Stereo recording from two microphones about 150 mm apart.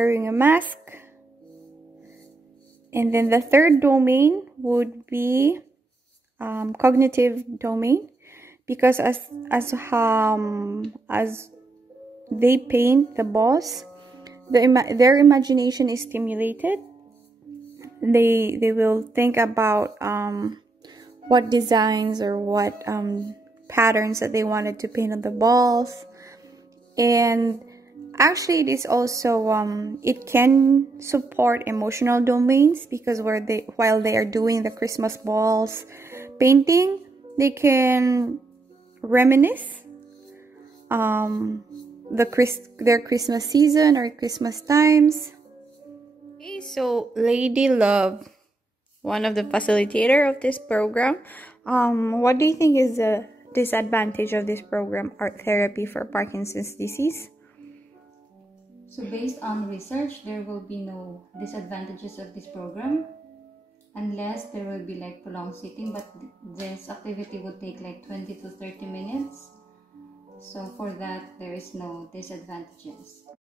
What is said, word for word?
wearing a mask. And then the third domain would be um, cognitive domain, because as as um as they paint the boss, the ima their imagination is stimulated. They they will think about um what designs or what um patterns that they wanted to paint on the balls. And actually it is also um it can support emotional domains, because where they while they are doing the Christmas balls painting, they can reminisce um the Chris their Christmas season or Christmas times. Okay, so Lady Love, one of the facilitator of this program, um what do you think is the disadvantage of this program, art therapy for Parkinson's disease? So based on research, there will be no disadvantages of this program, unless there will be like prolonged sitting, but this activity would take like twenty to thirty minutes. So for that, there is no disadvantages.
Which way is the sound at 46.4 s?
5° left (ahead or behind).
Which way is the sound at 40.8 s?
15° right (ahead or behind).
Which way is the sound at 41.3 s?
20° right (ahead or behind).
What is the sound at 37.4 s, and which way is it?
Speech, 15° right (ahead or behind).